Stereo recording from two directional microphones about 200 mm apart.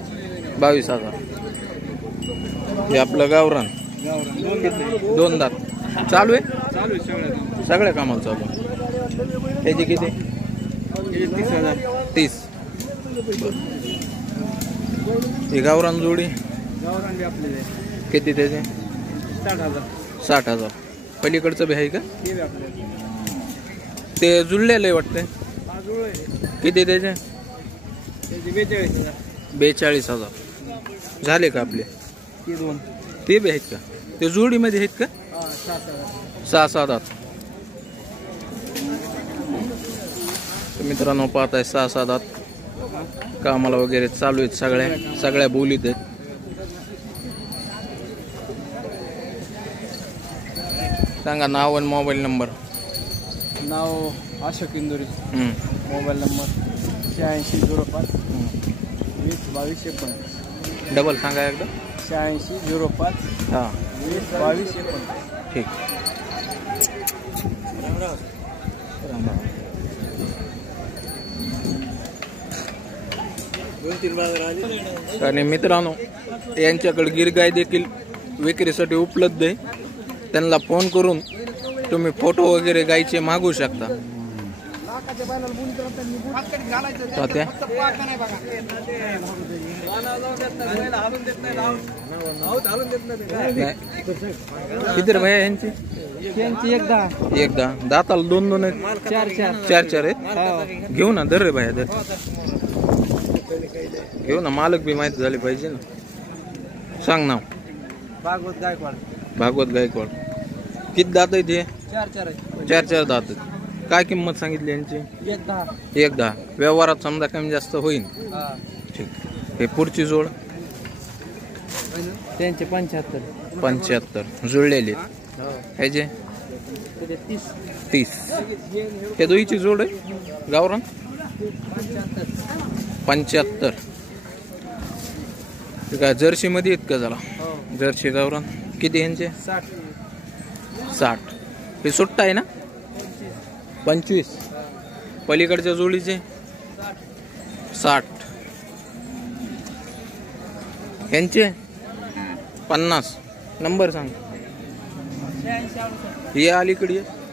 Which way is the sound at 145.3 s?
5° right (ahead or behind).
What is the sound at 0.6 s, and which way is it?
A man's voice, 5° right (ahead or behind).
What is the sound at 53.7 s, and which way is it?
Speech, 25° left (ahead or behind).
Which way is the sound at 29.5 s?
5° right (ahead or behind).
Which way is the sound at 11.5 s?
55° right (ahead or behind).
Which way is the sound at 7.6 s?
10° right (ahead or behind).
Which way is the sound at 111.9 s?
20° right (ahead or behind).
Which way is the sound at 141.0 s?
5° right (ahead or behind).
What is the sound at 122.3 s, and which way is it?
Speech, 45° left (ahead or behind).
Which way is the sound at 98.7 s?
50° right (ahead or behind).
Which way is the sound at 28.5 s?
55° left (ahead or behind).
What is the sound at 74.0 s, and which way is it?
Speech, 40° right (ahead or behind).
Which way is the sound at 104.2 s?
5° right (ahead or behind).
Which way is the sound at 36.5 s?
5° right (ahead or behind).